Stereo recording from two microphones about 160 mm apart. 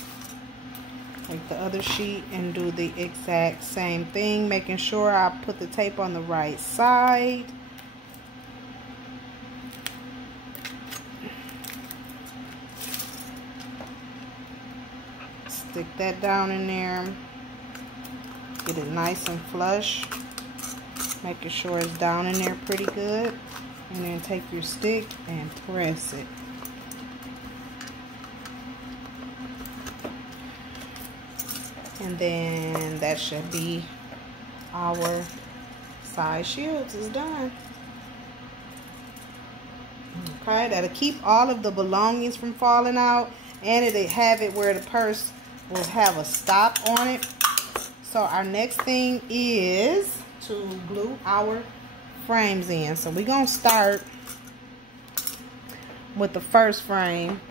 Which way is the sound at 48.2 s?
50° right (ahead or behind).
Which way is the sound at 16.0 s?
50° right (ahead or behind).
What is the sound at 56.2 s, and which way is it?
Speech, 55° right (ahead or behind).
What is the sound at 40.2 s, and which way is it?
Speech, 40° right (ahead or behind).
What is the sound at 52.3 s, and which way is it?
Speech, 45° right (ahead or behind).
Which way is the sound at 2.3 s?
50° right (ahead or behind).